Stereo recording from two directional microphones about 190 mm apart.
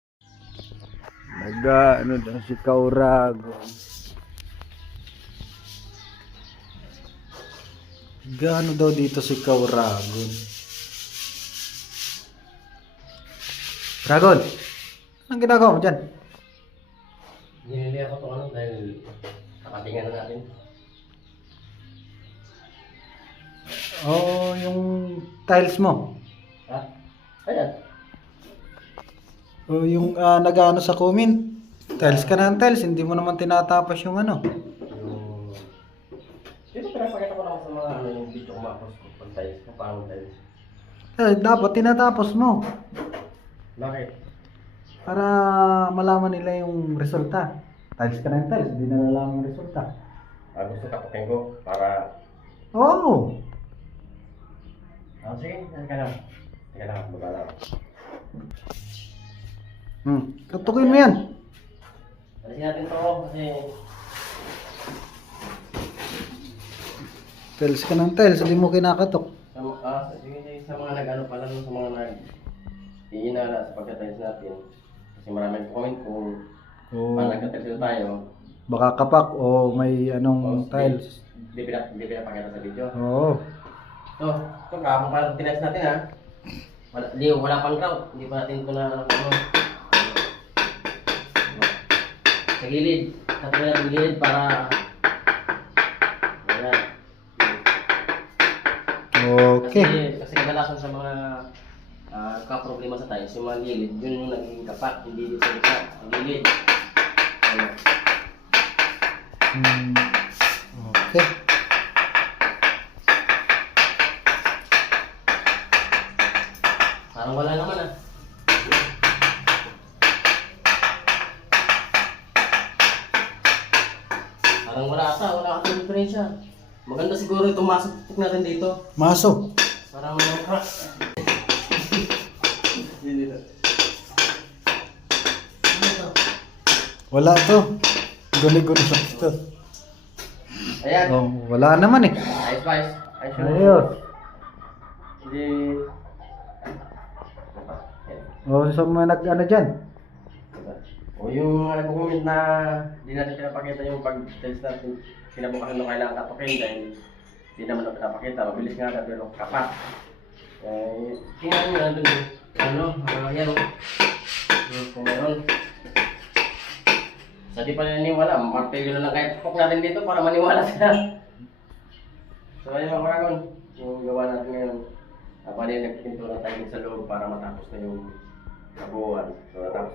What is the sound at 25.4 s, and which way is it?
Speech, 10° right (ahead or behind).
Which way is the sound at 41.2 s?
5° right (ahead or behind).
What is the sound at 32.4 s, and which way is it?
Speech, centre (ahead or behind).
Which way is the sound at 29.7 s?
15° left (ahead or behind).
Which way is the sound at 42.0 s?
10° left (ahead or behind).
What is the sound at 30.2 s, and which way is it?
Speech, 5° left (ahead or behind).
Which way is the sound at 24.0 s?
10° left (ahead or behind).